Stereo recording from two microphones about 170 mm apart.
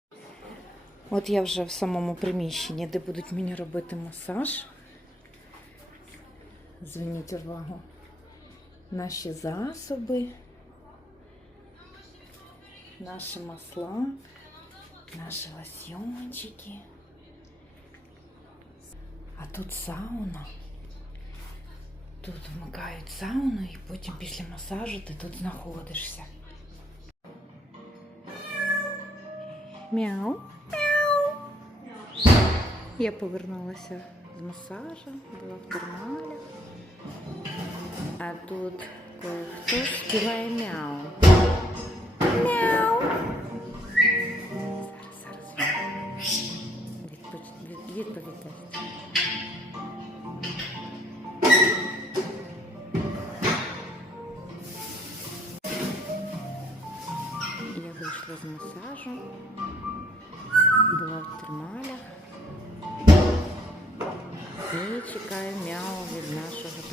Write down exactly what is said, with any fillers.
От я вже в самому приміщенні, де будуть мені робити масаж. Зверніть увагу. Наші засоби, наші масла, наші лосьончики. А тут сауна. Тут вмикають сауну і потім після масажу ти тут знаходишся. Мяу. Мяу. Я повернулася з масажу, була в термалі. А тут кое-хто співає мяу. Мяу. Зараз, зараз. Відповідь. Я вийшла з масажу, була в термалях і чекаю мяу від нашого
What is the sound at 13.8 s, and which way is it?
Speech, 30° left (ahead or behind).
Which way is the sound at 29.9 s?
5° left (ahead or behind).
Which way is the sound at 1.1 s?
Centre (ahead or behind).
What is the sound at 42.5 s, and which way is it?
A woman's voice, 10° left (ahead or behind).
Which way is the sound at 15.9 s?
10° left (ahead or behind).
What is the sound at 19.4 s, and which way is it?
Speech, 15° left (ahead or behind).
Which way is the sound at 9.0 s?
20° left (ahead or behind).